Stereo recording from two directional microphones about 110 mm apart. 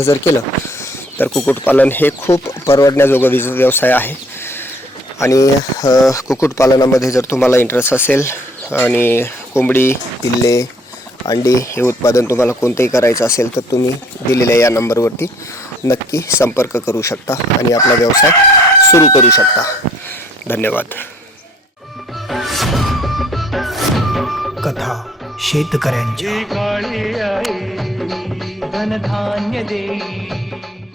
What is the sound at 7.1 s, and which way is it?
Speech, 25° left (ahead or behind).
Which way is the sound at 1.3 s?
10° left (ahead or behind).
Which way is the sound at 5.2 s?
30° left (ahead or behind).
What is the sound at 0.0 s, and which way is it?
Speech, 25° left (ahead or behind).